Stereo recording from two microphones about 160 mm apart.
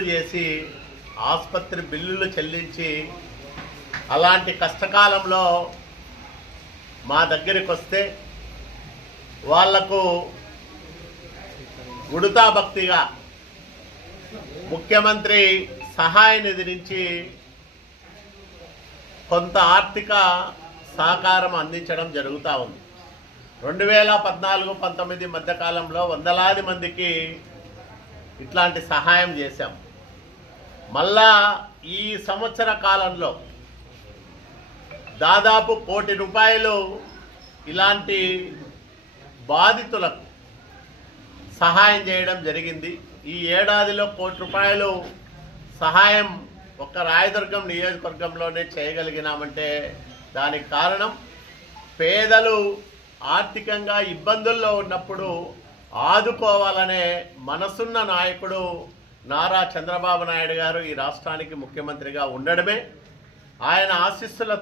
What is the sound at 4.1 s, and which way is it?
A man's voice, 30° left (ahead or behind).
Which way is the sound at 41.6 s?
30° left (ahead or behind).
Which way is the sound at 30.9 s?
30° left (ahead or behind).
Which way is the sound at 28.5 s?
30° left (ahead or behind).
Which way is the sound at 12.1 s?
30° left (ahead or behind).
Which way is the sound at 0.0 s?
30° left (ahead or behind).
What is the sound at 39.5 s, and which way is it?
A man's voice, 35° left (ahead or behind).